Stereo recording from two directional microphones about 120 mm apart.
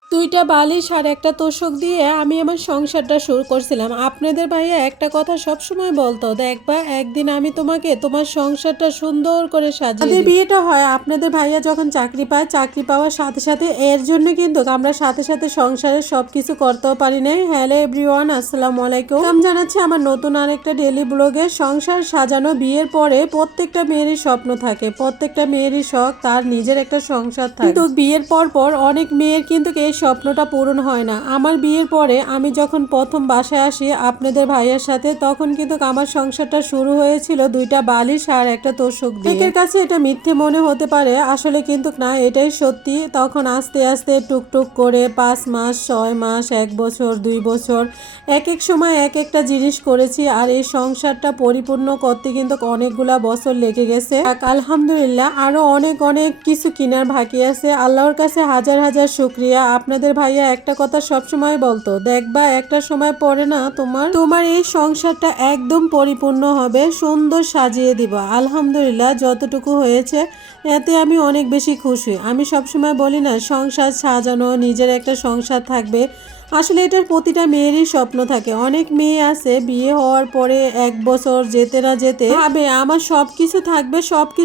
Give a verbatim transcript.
দুইটা বালিশ আর একটা তোষক দিয়ে আমি আমার সংসারটা শুরু করছিলাম। আপনাদের ভাইয়া একটা কথা সবসময় বলতো, দেখবা একদিন আমি তোমাকে তোমার সংসারটা সুন্দর করে সাজিয়ে দেব। বিয়েটা হয় আপনাদের ভাইয়া যখন চাকরি পায়, চাকরি পাওয়ার সাথে সাথে এর জন্য কিন্তু আমরা সাথে সাথে সংসারের সবকিছু করতেও পারি নাই। হ্যালো এভরিওয়ান, আসসালামু আলাইকুম। আমি জানাচ্ছি আমার নতুন আরেকটা ডেইলি ব্লগে। সংসার সাজানো বিয়ের পরে প্রত্যেকটা মেয়েরই স্বপ্ন থাকে, প্রত্যেকটা মেয়েরই শখ তার নিজের একটা সংসার থাকে, কিন্তু বিয়ের পর পর অনেক মেয়ের কিন্তু এই স্বপ্নটা পূরণ হয় না। আমার বিয়ের পরে আমি যখন প্রথম বাসায় আসি আপনাদের ভাইয়ের সাথে, তখন কিন্তু আমার সংসারটা শুরু হয়েছিল দুইটা বালিশ আর একটা তোষক দিয়ে। এর কাছে এটা মিথ্যে মনে হতে পারে, আসলে কিন্তু না, এটাই সত্যি। তখন আস্তে আস্তে টুকটুক করে পাঁচ মাস, ছয় মাস, এক বছর, দুই বছর, এক এক সময় এক একটা জিনিস করেছি। আর এই সংসারটা পরিপূর্ণ করতে কিন্তু অনেকগুলা বছর লেগে গেছে। আলহামদুলিল্লাহ আরো অনেক অনেক কিছু কেনার বাকি আছে। আল্লাহর কাছে হাজার হাজার শুকরিয়া। আপনাদের ভাইয়া একটা কথা সবসময় বলতো, দেখবা একটা সময় পরে না তোমার তোমার এই সংসারটা একদম পরিপূর্ণ হবে, সুন্দর সাজিয়ে দিব। আলহামদুলিল্লাহ যতটুকু হয়েছে এতে আমি অনেক বেশি খুশি। আমি সবসময় বলি না, সংসার সাজানো, নিজের একটা সংসার থাকবে, আসলে এটার প্রতিটা মেয়েরই স্বপ্ন থাকে। অনেক মেয়ে আছে বিয়ে হওয়ার পরে এক বছর যেতে না যেতে ভাবে আমার সব কিছু থাকবে, সব কিছু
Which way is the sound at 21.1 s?
35° right (ahead or behind).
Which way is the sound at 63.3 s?
35° right (ahead or behind).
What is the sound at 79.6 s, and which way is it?
Music, 40° right (ahead or behind).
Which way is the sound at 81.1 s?
50° right (ahead or behind).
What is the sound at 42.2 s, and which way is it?
A woman's voice, 40° right (ahead or behind).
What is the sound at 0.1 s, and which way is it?
A woman's voice, 45° right (ahead or behind).